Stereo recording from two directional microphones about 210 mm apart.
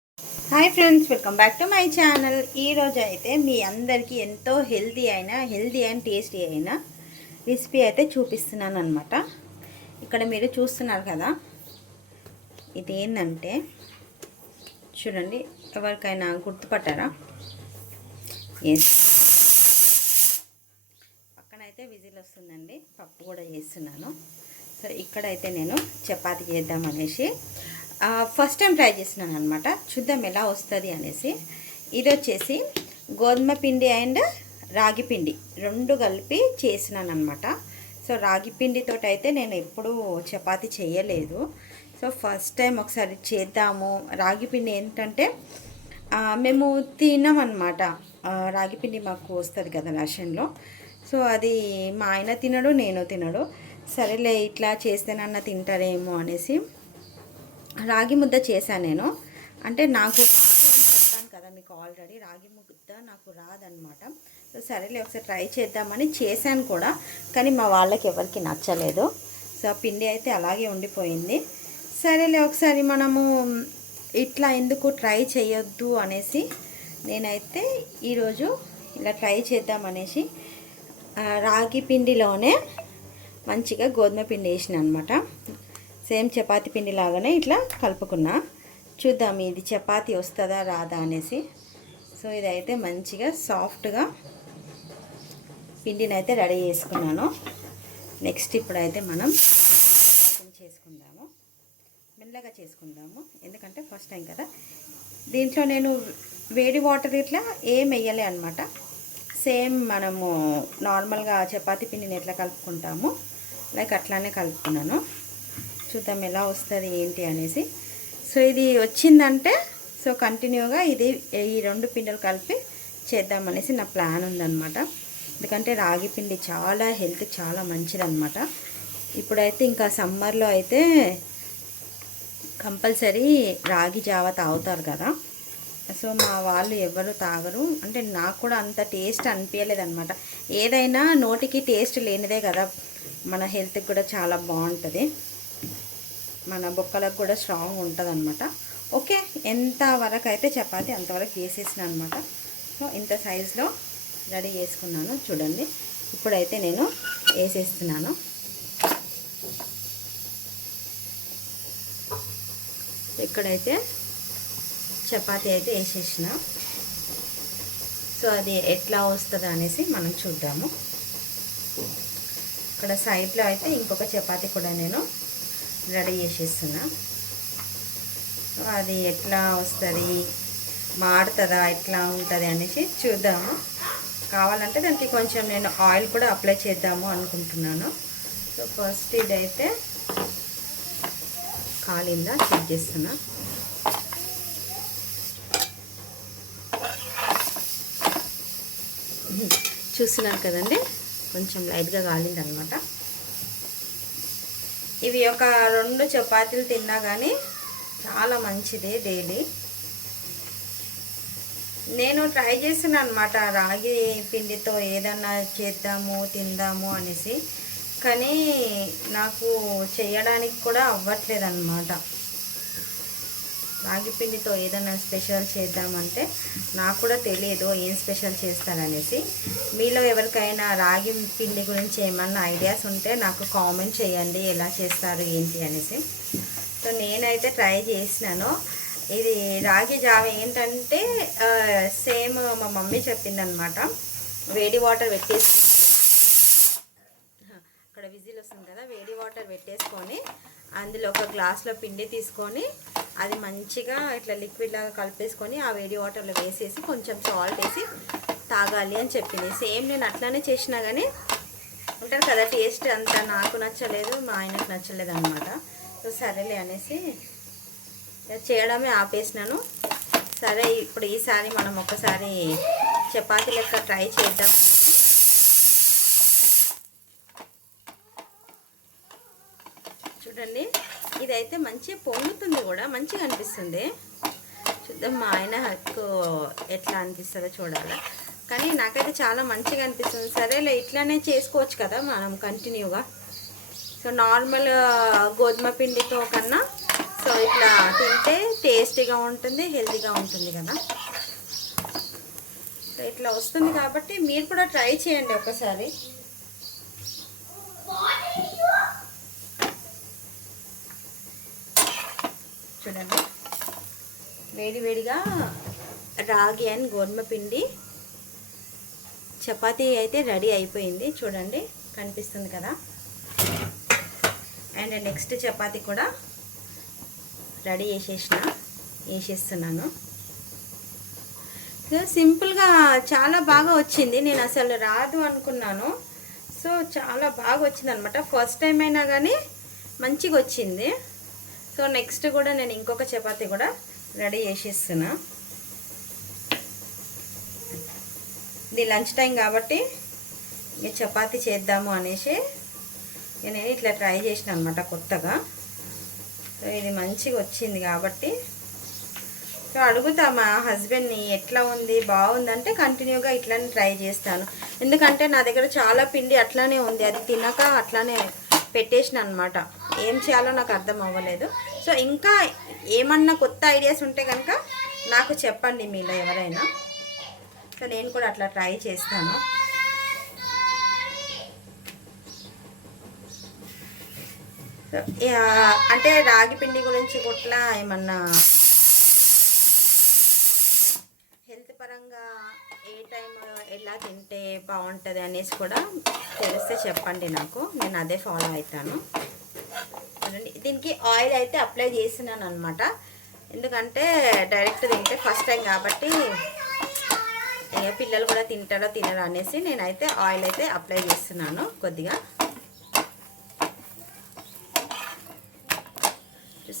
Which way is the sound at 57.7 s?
40° left (ahead or behind).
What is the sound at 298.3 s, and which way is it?
Speech, 55° left (ahead or behind).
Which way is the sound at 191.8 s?
50° left (ahead or behind).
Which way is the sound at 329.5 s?
50° left (ahead or behind).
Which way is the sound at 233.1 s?
50° left (ahead or behind).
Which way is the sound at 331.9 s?
50° left (ahead or behind).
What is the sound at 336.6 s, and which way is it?
A woman's voice, 50° left (ahead or behind).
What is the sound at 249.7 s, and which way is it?
Dishes, 55° left (ahead or behind).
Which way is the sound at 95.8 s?
45° left (ahead or behind).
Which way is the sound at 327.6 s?
50° left (ahead or behind).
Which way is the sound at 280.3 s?
50° left (ahead or behind).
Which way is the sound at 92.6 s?
40° left (ahead or behind).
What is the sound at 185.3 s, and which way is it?
Speech, 55° left (ahead or behind).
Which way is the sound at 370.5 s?
50° left (ahead or behind).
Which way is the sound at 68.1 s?
10° left (ahead or behind).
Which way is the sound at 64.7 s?
40° left (ahead or behind).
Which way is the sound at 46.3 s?
40° left (ahead or behind).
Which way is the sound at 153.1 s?
45° left (ahead or behind).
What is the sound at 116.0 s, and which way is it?
Speech, 40° left (ahead or behind).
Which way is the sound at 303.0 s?
55° left (ahead or behind).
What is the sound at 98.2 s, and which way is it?
A woman's voice, 40° left (ahead or behind).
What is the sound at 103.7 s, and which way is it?
A woman's voice, 40° left (ahead or behind).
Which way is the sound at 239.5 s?
50° left (ahead or behind).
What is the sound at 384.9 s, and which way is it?
A child's voice, 55° left (ahead or behind).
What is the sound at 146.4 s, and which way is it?
Speech, 40° left (ahead or behind).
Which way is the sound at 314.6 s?
50° left (ahead or behind).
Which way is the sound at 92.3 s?
40° left (ahead or behind).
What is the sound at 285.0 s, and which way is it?
Speech, 55° left (ahead or behind).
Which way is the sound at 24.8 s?
40° left (ahead or behind).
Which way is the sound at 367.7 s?
55° left (ahead or behind).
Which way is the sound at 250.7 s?
50° left (ahead or behind).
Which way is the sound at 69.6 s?
45° left (ahead or behind).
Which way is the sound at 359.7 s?
50° left (ahead or behind).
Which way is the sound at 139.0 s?
45° left (ahead or behind).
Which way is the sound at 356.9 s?
50° left (ahead or behind).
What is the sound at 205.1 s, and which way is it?
Speech, 50° left (ahead or behind).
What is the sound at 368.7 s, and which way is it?
A woman's voice, 55° left (ahead or behind).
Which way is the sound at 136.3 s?
40° left (ahead or behind).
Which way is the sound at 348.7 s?
50° left (ahead or behind).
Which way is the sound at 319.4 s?
50° left (ahead or behind).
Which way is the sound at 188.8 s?
65° left (ahead or behind).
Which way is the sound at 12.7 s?
40° left (ahead or behind).